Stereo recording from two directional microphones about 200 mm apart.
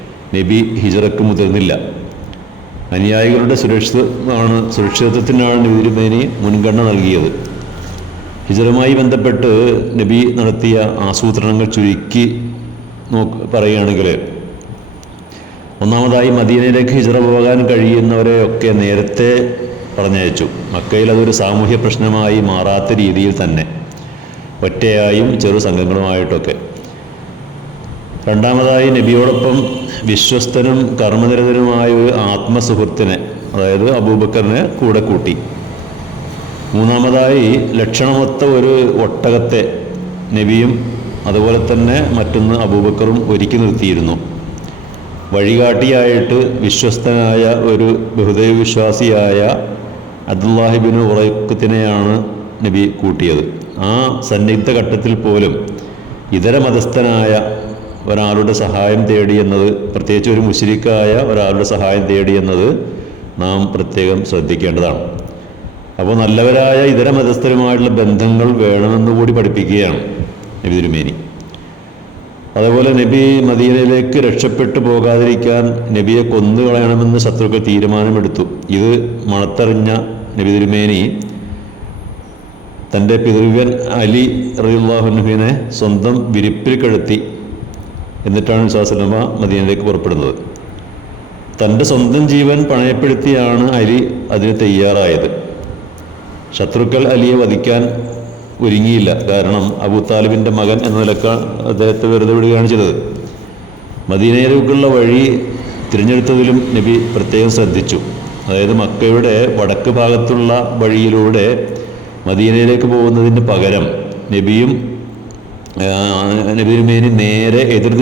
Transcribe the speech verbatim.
നബി ഹിജറക്ക് മുതിർന്നില്ല. അനുയായികളുടെ സുരക്ഷിതമാണ് സുരക്ഷിതത്വത്തിനാണ് നബി തിരുമേനി മുൻഗണന നൽകിയത്. ഹിജറുമായി ബന്ധപ്പെട്ട് നബി നടത്തിയ ആസൂത്രണങ്ങൾ ചുരുക്കി നോക്ക് പറയുകയാണെങ്കിൽ, ഒന്നാമതായി മദീനയിലേക്ക് ഹിജറ പോകാൻ കഴിയുന്നവരെയൊക്കെ നേരത്തെ പറഞ്ഞയച്ചു. മക്കയിൽ അതൊരു സാമൂഹ്യ പ്രശ്നമായി മാറാത്ത രീതിയിൽ തന്നെ, ഒറ്റയായും ചെറു സംഘങ്ങളുമായിട്ടൊക്കെ. രണ്ടാമതായി നബിയോടൊപ്പം വിശ്വസ്തനും കർമ്മനിരതനുമായ ഒരു ആത്മസുഹൃത്തിനെ, അതായത് അബൂബക്കറിനെ കൂടെ കൂട്ടി. മൂന്നാമതായി ലക്ഷണമൊത്ത ഒരു ഒട്ടകത്തെ നബിയും അതുപോലെ തന്നെ മറ്റൊന്ന് അബൂബക്കറും ഒരുക്കി നിർത്തിയിരുന്നു. വഴികാട്ടിയായിട്ട് വിശ്വസ്തനായ ഒരു ബഹുദൈവ വിശ്വാസിയായ അബ്ദുല്ലാഹിബിൻ ഉറൈഖത്തിനെയാണ് നബി കൂട്ടിയത്. ആ സന്നിഗ്ധ ഘട്ടത്തിൽ പോലും ഇതര മതസ്ഥനായ ഒരാളുടെ സഹായം തേടിയെന്നത്, പ്രത്യേകിച്ച് ഒരു മുശ്രിക്കായ ഒരാളുടെ സഹായം തേടിയെന്നത് നാം പ്രത്യേകം ശ്രദ്ധിക്കേണ്ടതാണ്. അപ്പോൾ നല്ലവരായ ഇതര മതസ്ഥരുമായിട്ടുള്ള ബന്ധങ്ങൾ വേണമെന്ന് കൂടി പഠിപ്പിക്കുകയാണ് നബി തിരുമേനി. അതേപോലെ നബി മദീനയിലേക്ക് രക്ഷപ്പെട്ടു പോകാതിരിക്കാൻ നബിയെ കൊന്നുകളയണമെന്ന് ശത്രുക്കൾ തീരുമാനമെടുത്തു. ഇത് മണത്തറിഞ്ഞ നബി തിരുമേനി തൻ്റെ പിതൃവ്യൻ അലി റളിയല്ലാഹു അൻഹുവിനെ സ്വന്തം വിരിപ്പിൽ കിടത്തി എന്നിട്ടാണ് വിശ്വാസലമ മദീനയിലേക്ക് പുറപ്പെടുന്നത്. തൻ്റെ സ്വന്തം ജീവൻ പണയപ്പെടുത്തിയാണ് അലി അതിന് തയ്യാറായത്. ശത്രുക്കൾ അലിയെ വധിക്കാൻ ഒരുങ്ങിയില്ല. കാരണം അബൂ താലിബിൻ്റെ മകൻ എന്ന നിലക്ക് അദ്ദേഹത്തെ വെറുതെ വിടുകയാണ് ചെയ്തത്. മദീനയിലേക്കുള്ള വഴി തിരഞ്ഞെടുത്തതിലും നബി പ്രത്യേകം ശ്രദ്ധിച്ചു. അതായത് മക്കയുടെ വടക്ക് ഭാഗത്തുള്ള വഴിയിലൂടെ മദീനയിലേക്ക് പോകുന്നതിന് പകരം നബിയും നബി തിരുമേനി നേരെ എതിർ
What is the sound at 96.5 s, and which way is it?
A man's voice, 40° right (ahead or behind).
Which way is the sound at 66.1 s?
40° right (ahead or behind).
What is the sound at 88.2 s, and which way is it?
A man's voice, 40° right (ahead or behind).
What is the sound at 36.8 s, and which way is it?
A man's voice, 45° right (ahead or behind).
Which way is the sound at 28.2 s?
40° right (ahead or behind).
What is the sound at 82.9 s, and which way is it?
A man's voice, 40° right (ahead or behind).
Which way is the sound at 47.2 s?
40° right (ahead or behind).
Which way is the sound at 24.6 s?
40° right (ahead or behind).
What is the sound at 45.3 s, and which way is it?
A man's voice, 40° right (ahead or behind).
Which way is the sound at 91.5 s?
40° right (ahead or behind).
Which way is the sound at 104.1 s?
35° right (ahead or behind).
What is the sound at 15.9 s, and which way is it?
A man's voice, 45° right (ahead or behind).